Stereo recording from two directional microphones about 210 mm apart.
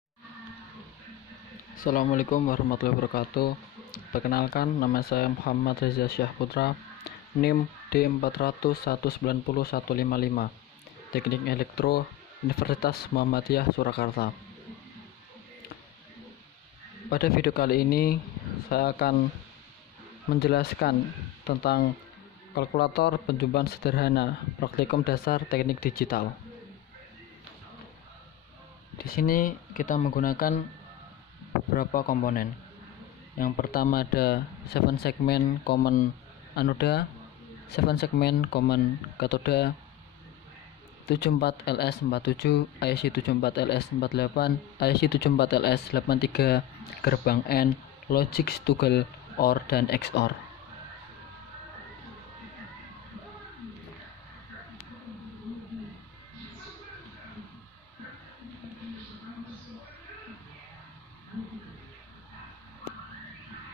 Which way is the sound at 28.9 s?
45° left (ahead or behind).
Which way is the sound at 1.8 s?
40° left (ahead or behind).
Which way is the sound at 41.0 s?
50° left (ahead or behind).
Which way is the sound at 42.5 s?
50° left (ahead or behind).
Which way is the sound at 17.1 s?
45° left (ahead or behind).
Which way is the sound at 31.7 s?
45° left (ahead or behind).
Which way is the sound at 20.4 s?
50° left (ahead or behind).